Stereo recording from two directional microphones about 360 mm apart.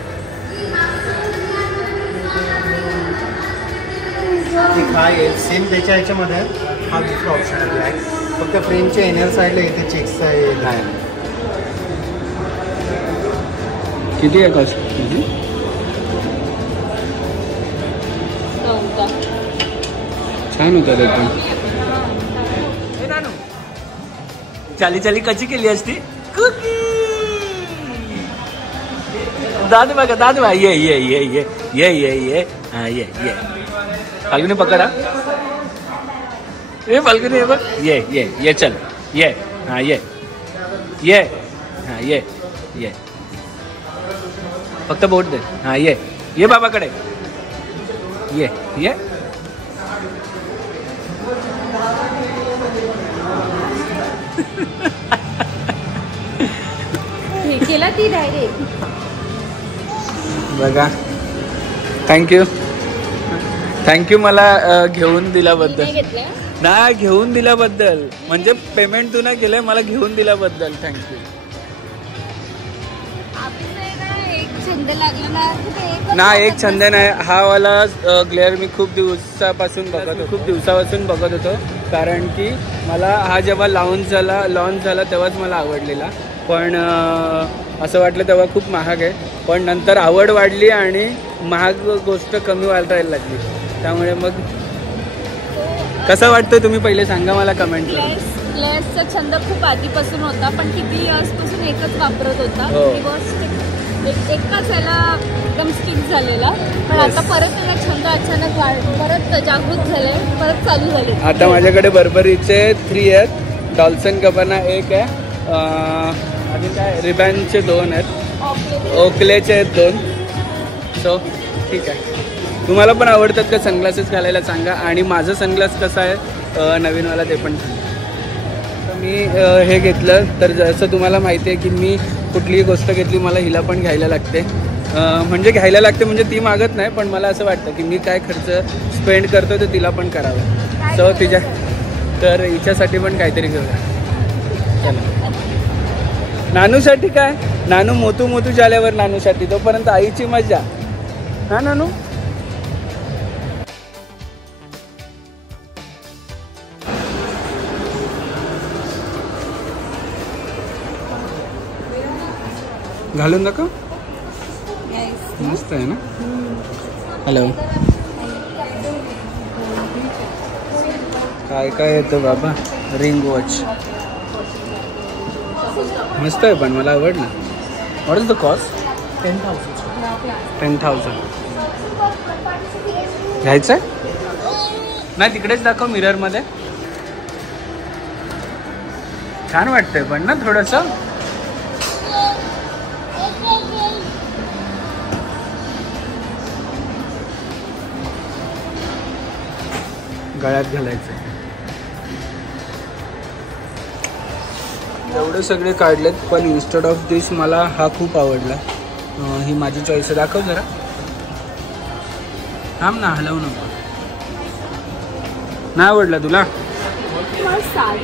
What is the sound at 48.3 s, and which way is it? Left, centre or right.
Speech, centre.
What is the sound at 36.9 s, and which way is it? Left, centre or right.
A man's voice, centre.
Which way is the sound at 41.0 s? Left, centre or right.
Centre.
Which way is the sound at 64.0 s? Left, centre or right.
Centre.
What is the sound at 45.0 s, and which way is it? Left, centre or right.
A man's voice, centre.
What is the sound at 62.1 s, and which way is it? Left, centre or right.
A man's voice, centre.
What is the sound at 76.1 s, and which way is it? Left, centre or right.
Speech, centre.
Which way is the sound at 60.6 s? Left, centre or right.
Centre.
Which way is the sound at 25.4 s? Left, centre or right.
Centre.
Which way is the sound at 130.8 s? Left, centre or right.
Centre.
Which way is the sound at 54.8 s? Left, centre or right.
Centre.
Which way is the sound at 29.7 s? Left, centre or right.
Centre.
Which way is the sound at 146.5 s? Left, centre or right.
Centre.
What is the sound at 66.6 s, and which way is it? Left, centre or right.
A man's voice, centre.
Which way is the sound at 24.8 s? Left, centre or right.
Centre.